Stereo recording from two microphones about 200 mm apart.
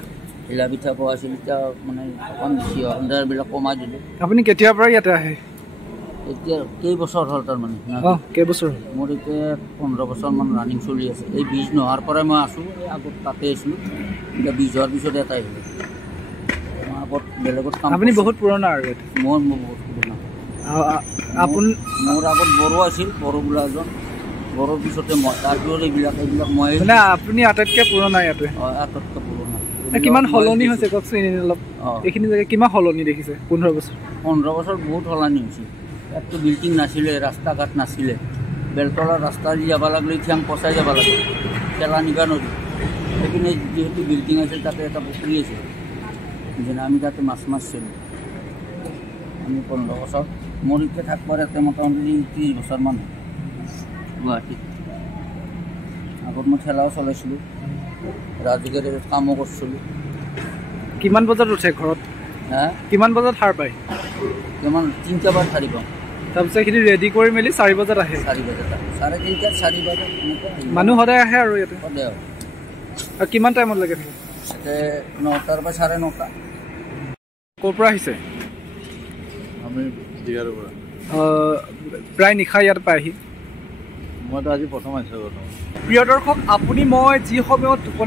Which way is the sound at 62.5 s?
15° right (ahead or behind).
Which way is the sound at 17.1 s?
15° right (ahead or behind).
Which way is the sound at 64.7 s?
15° right (ahead or behind).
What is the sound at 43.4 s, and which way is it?
Speech, 15° left (ahead or behind).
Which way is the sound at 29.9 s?
Centre (ahead or behind).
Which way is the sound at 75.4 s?
30° right (ahead or behind).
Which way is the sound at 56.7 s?
35° right (ahead or behind).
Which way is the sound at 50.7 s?
45° right (ahead or behind).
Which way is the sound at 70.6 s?
Centre (ahead or behind).